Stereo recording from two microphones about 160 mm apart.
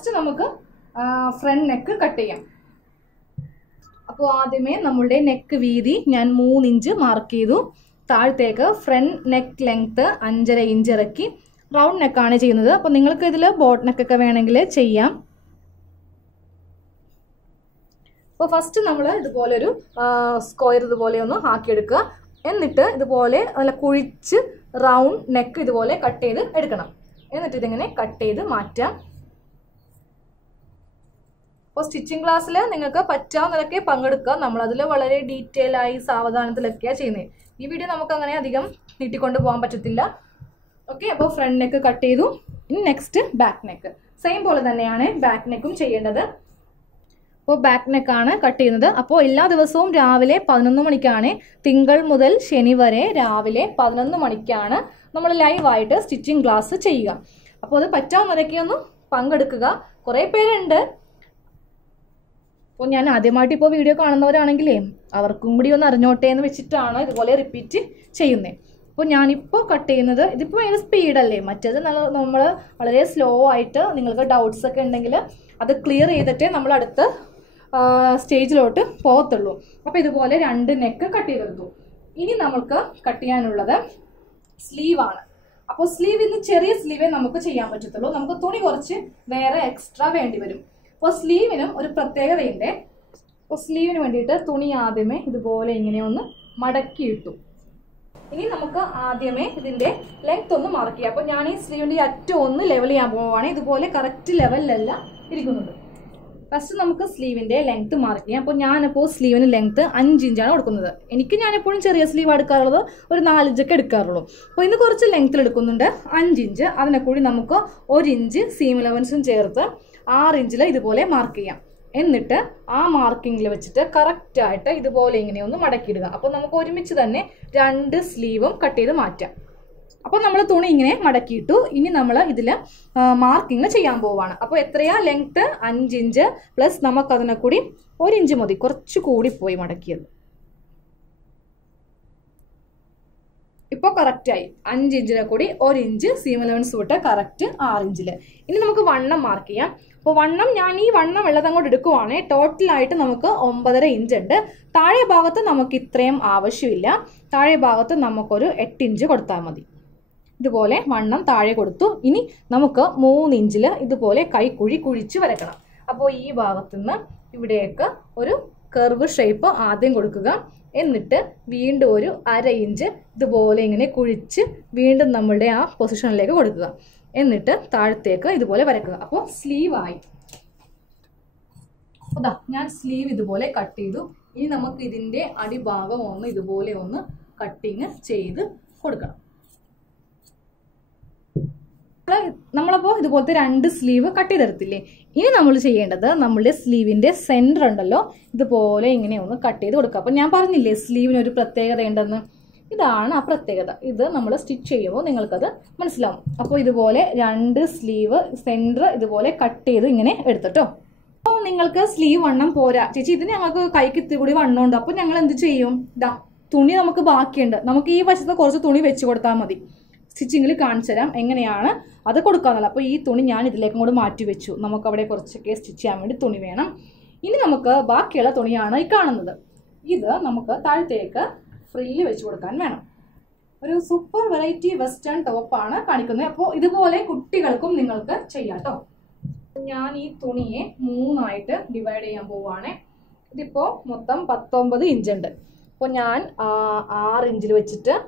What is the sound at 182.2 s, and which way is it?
A woman's voice, 45° left (ahead or behind).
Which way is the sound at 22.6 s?
20° left (ahead or behind).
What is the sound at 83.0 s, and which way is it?
A woman's voice, 55° left (ahead or behind).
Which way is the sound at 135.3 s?
60° left (ahead or behind).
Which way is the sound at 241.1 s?
45° left (ahead or behind).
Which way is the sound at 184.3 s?
90° left.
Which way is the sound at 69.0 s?
60° left (ahead or behind).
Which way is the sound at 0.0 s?
50° left (ahead or behind).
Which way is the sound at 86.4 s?
45° left (ahead or behind).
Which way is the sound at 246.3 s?
40° left (ahead or behind).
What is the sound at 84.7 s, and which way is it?
A woman's voice, 40° left (ahead or behind).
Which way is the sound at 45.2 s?
50° left (ahead or behind).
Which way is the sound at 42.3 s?
30° left (ahead or behind).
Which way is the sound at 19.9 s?
20° left (ahead or behind).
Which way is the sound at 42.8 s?
50° left (ahead or behind).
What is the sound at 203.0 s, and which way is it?
A woman's voice, 30° left (ahead or behind).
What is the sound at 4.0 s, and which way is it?
A woman's voice, 65° left (ahead or behind).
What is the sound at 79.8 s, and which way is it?
A woman's voice, 70° left (ahead or behind).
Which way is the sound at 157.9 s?
45° left (ahead or behind).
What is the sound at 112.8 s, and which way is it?
A woman's voice, 45° left (ahead or behind).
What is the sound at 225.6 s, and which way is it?
A woman's voice, 50° left (ahead or behind).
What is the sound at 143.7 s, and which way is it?
A woman's voice, 55° left (ahead or behind).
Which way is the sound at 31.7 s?
15° left (ahead or behind).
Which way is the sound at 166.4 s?
50° left (ahead or behind).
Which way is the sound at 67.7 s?
45° left (ahead or behind).